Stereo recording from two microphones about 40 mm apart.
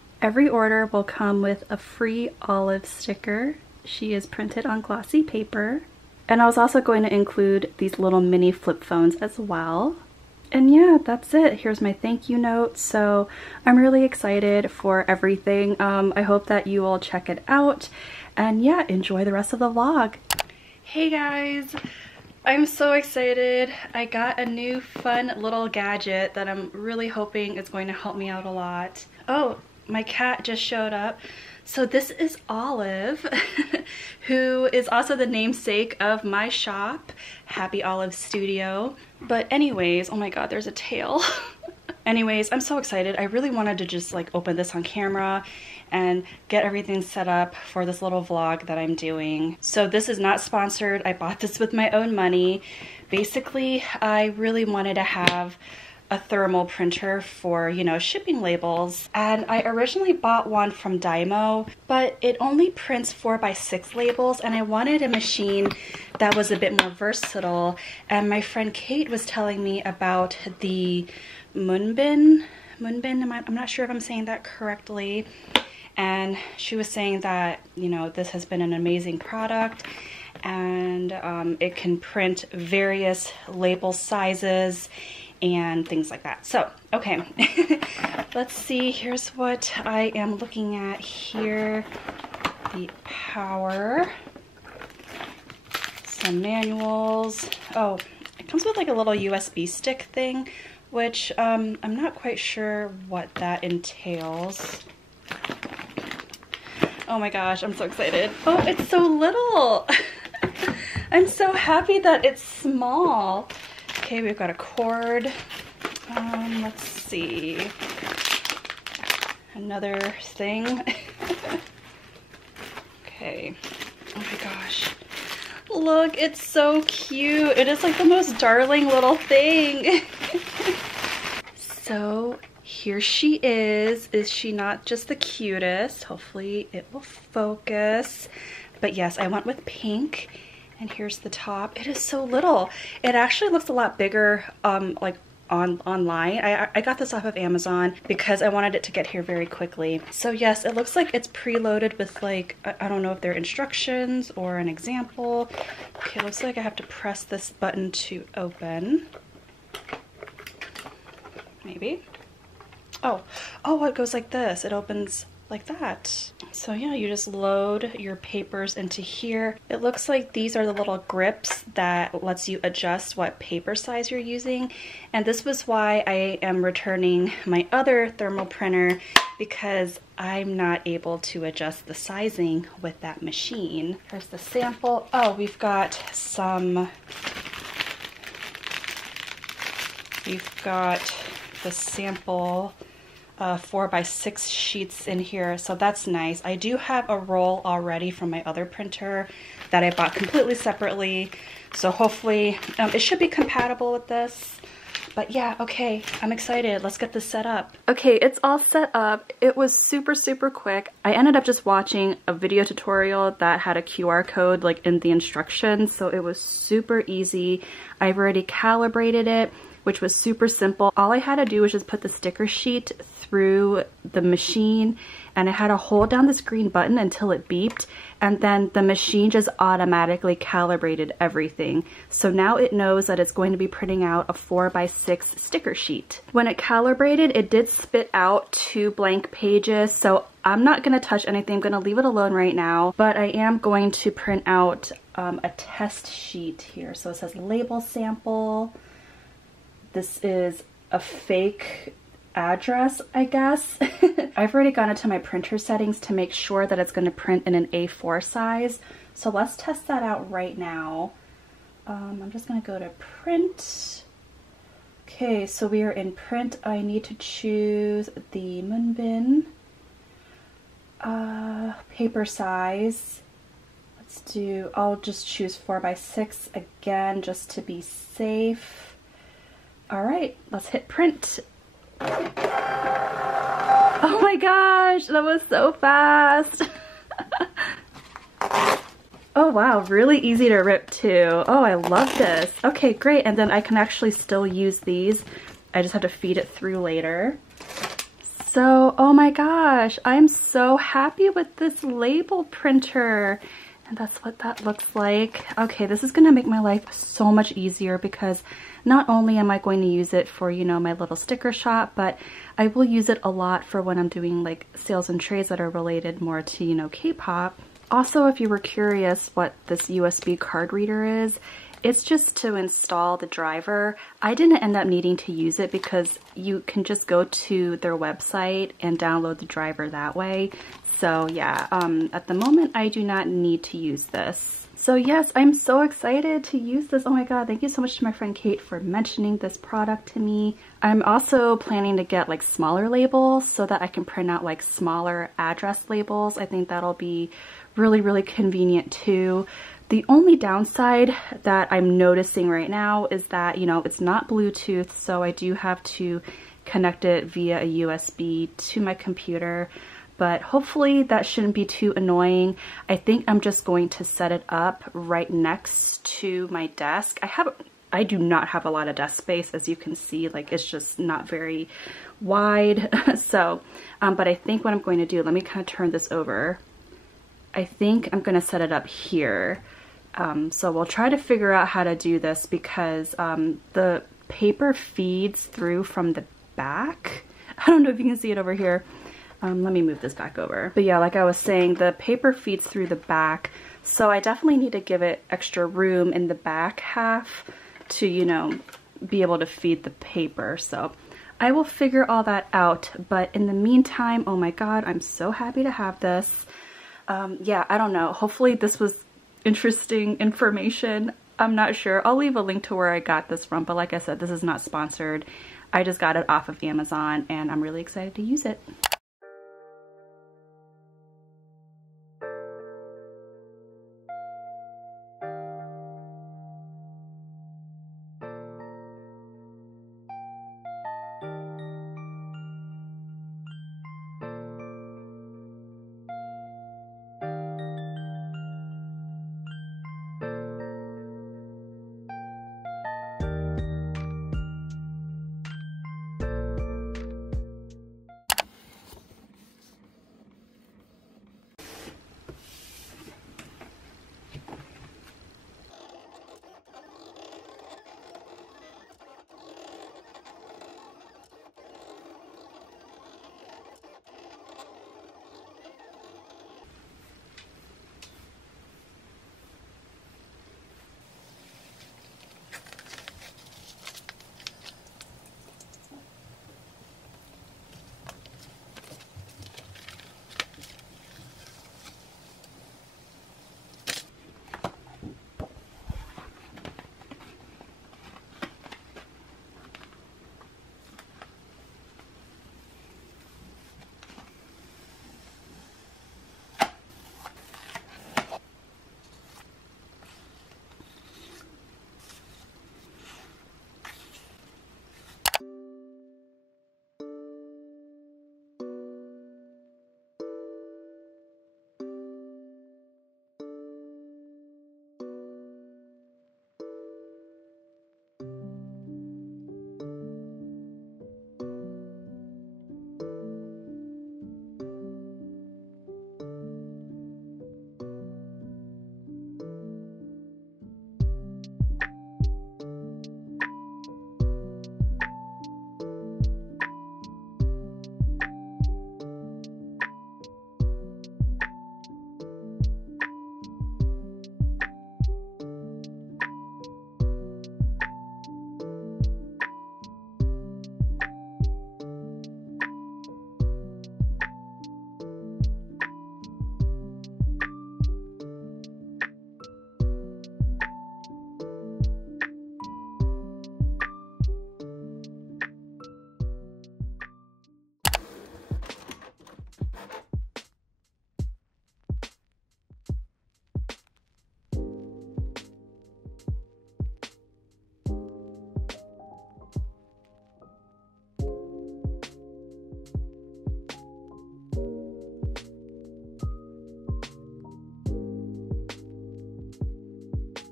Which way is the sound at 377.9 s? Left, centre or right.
Centre.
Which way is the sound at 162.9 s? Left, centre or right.
Centre.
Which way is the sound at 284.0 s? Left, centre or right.
Right.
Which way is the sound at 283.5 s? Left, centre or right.
Centre.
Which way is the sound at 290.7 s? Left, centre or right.
Right.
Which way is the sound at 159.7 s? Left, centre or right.
Centre.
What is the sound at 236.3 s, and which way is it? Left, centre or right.
Speech, right.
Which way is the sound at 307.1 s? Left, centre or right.
Right.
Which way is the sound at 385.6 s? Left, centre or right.
Right.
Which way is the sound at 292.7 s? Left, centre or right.
Right.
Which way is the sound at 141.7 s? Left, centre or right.
Centre.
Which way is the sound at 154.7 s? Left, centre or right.
Centre.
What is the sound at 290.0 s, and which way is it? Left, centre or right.
Speech, right.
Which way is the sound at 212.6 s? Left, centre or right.
Right.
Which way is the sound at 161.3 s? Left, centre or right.
Centre.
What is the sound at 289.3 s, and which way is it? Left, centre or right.
Speech, right.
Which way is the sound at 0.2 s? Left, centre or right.
Centre.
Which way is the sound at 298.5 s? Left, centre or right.
Right.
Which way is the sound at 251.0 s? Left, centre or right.
Right.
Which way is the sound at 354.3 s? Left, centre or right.
Right.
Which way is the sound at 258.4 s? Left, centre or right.
Centre.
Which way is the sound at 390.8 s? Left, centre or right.
Right.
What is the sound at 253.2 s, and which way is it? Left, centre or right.
Speech, right.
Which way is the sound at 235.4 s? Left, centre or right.
Right.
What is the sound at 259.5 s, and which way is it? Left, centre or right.
Speech, centre.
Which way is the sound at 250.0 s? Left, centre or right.
Centre.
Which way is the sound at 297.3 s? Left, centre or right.
Centre.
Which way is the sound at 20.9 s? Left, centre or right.
Centre.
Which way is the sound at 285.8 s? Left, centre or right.
Right.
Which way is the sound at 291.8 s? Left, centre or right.
Centre.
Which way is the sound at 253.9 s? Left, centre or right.
Centre.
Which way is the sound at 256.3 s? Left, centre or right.
Right.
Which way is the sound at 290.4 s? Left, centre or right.
Centre.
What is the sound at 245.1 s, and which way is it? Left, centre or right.
Speech, centre.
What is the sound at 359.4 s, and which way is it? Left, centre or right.
Speech, right.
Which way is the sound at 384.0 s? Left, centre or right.
Right.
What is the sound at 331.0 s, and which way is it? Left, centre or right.
Speech, right.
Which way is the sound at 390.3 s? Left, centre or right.
Centre.